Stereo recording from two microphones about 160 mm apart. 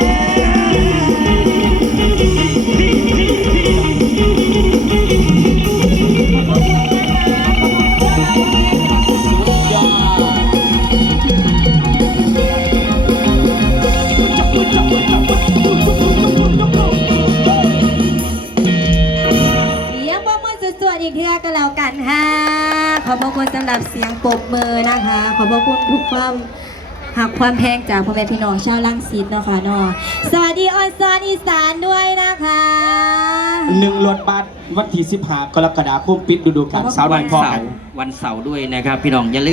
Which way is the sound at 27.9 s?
15° right (ahead or behind).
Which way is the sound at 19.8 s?
35° right (ahead or behind).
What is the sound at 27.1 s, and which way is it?
A woman's voice, 10° left (ahead or behind).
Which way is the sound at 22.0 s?
Centre (ahead or behind).